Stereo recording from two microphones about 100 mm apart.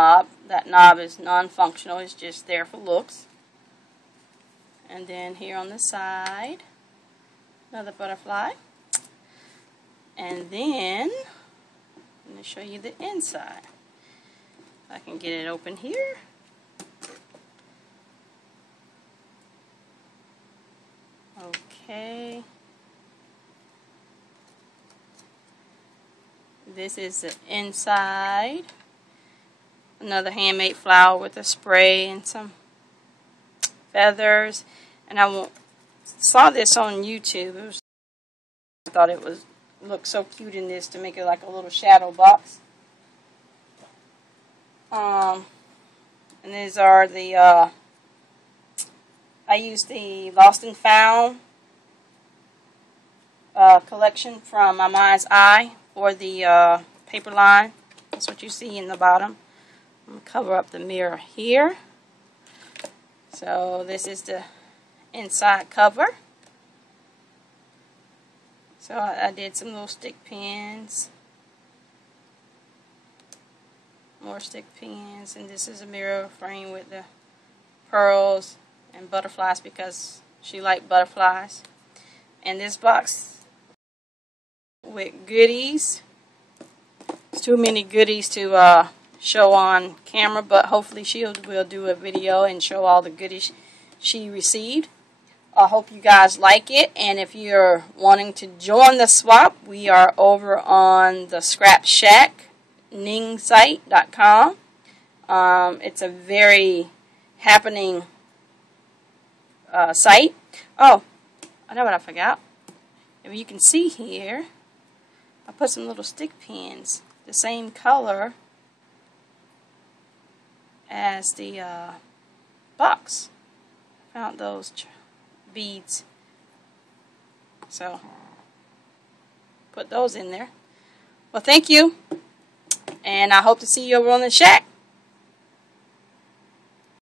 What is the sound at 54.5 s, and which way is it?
Speech, 65° right (ahead or behind).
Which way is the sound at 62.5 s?
5° right (ahead or behind).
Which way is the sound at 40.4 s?
20° right (ahead or behind).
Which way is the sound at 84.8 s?
Centre (ahead or behind).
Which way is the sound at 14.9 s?
Centre (ahead or behind).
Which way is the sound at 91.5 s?
5° right (ahead or behind).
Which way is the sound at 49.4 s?
20° right (ahead or behind).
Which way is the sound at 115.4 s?
5° right (ahead or behind).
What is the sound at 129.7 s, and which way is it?
Speech, centre (ahead or behind).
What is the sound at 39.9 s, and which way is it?
Speech, 30° right (ahead or behind).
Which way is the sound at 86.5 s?
5° right (ahead or behind).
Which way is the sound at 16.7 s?
Centre (ahead or behind).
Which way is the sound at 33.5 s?
5° right (ahead or behind).